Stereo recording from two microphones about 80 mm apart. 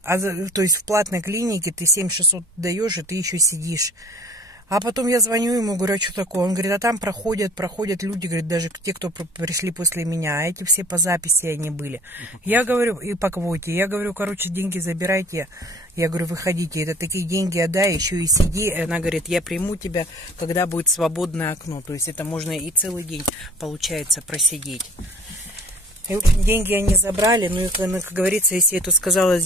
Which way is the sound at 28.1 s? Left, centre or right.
Centre.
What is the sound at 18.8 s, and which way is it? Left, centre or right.
Speech, centre.